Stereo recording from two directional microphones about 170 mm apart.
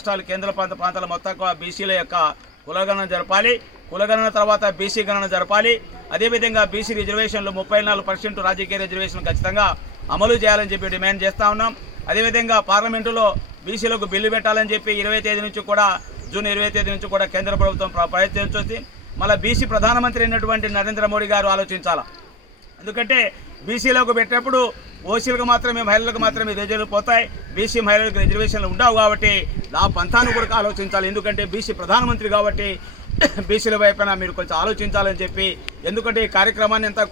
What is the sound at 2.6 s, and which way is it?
Speech, 20° right (ahead or behind).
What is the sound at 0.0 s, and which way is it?
A man's voice, 15° right (ahead or behind).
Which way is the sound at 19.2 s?
15° right (ahead or behind).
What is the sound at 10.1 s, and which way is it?
A man's voice, 20° right (ahead or behind).